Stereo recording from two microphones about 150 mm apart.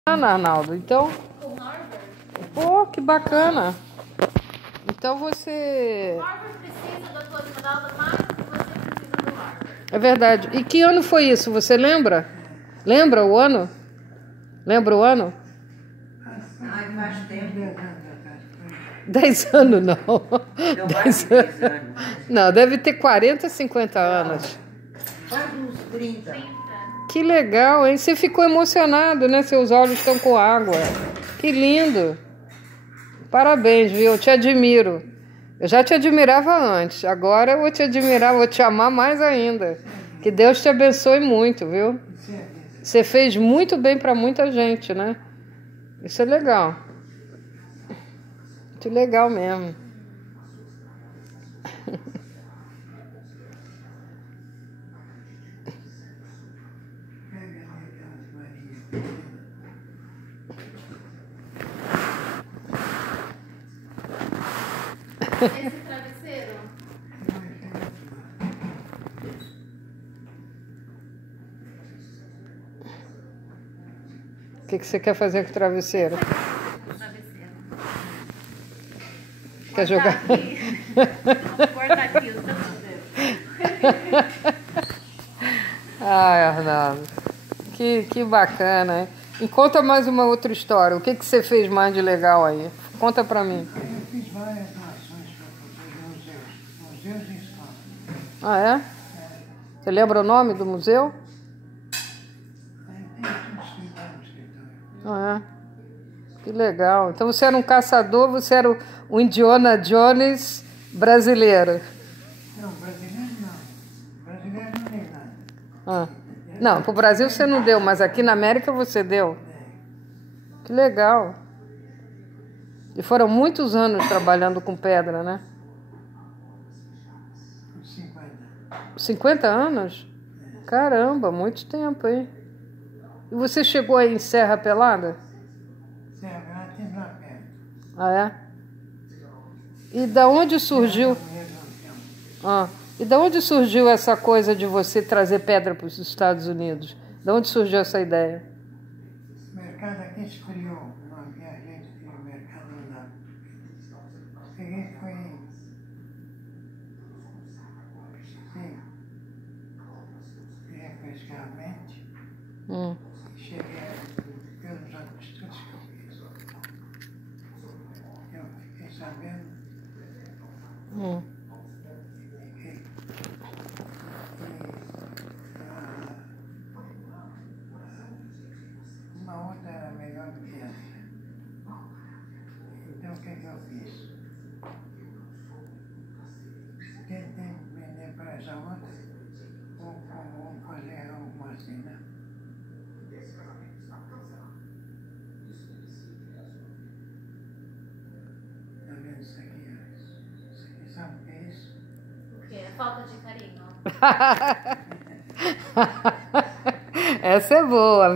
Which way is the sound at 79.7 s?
50° left (ahead or behind).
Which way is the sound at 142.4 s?
40° left (ahead or behind).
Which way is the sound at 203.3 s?
30° left (ahead or behind).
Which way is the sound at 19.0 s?
40° left (ahead or behind).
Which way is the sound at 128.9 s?
35° left (ahead or behind).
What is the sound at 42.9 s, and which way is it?
A woman's voice, 40° left (ahead or behind).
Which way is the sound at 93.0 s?
35° left (ahead or behind).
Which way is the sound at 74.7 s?
45° left (ahead or behind).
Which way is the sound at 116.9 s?
35° left (ahead or behind).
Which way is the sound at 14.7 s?
35° left (ahead or behind).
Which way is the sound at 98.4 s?
35° left (ahead or behind).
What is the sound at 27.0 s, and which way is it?
A woman's voice, 35° left (ahead or behind).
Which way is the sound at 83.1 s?
45° left (ahead or behind).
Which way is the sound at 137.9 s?
35° left (ahead or behind).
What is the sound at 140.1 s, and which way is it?
Speech, 40° left (ahead or behind).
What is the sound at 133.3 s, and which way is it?
A woman's voice, 35° left (ahead or behind).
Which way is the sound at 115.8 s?
35° left (ahead or behind).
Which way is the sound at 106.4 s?
30° left (ahead or behind).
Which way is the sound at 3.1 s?
30° left (ahead or behind).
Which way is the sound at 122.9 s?
35° left (ahead or behind).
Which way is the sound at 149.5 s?
35° left (ahead or behind).